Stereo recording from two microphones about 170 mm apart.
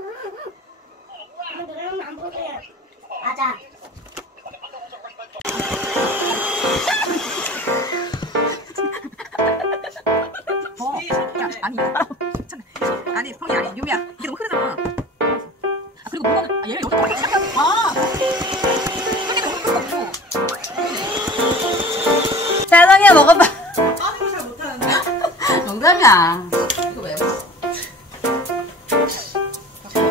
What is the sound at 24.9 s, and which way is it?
Music, 20° left (ahead or behind).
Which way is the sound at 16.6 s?
25° right (ahead or behind).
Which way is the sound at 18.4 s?
25° right (ahead or behind).